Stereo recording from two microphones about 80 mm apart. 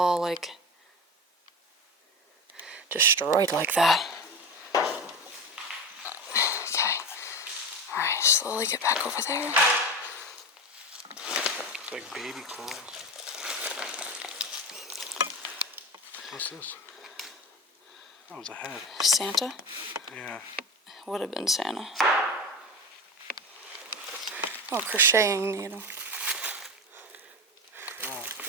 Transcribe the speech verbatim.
all like destroyed like that. Okay. Alright, slowly get back over there. It's like baby clothes. What's this? That was a head. Santa? Yeah. Would have been Santa. Oh, crocheting needle.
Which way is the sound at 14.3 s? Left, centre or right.
Centre.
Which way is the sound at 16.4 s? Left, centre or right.
Centre.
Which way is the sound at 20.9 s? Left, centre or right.
Centre.